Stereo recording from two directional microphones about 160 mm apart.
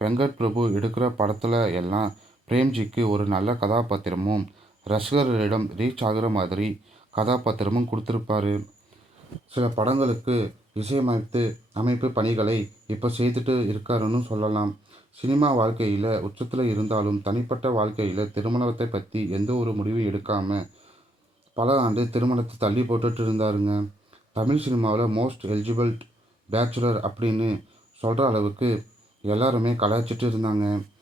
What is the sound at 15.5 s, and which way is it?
Speech, 40° right (ahead or behind).